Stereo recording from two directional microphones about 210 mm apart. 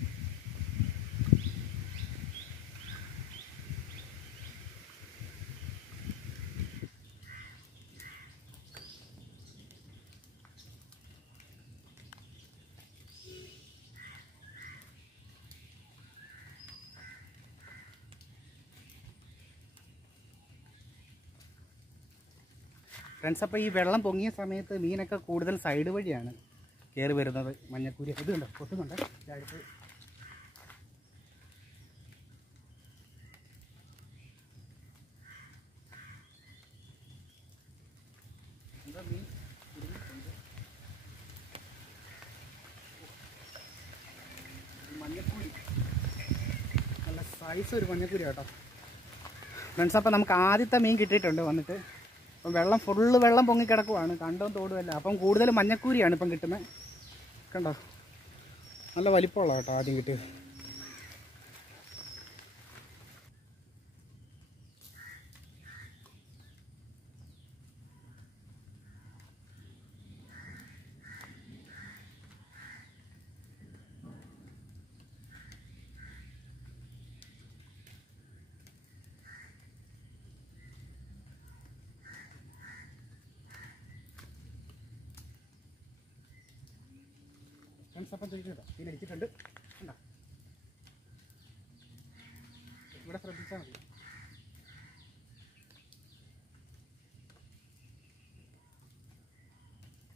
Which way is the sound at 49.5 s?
15° left (ahead or behind).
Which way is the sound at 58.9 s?
30° left (ahead or behind).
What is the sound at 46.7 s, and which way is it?
Clip-clop, centre (ahead or behind).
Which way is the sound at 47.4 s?
15° left (ahead or behind).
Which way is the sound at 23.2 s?
10° left (ahead or behind).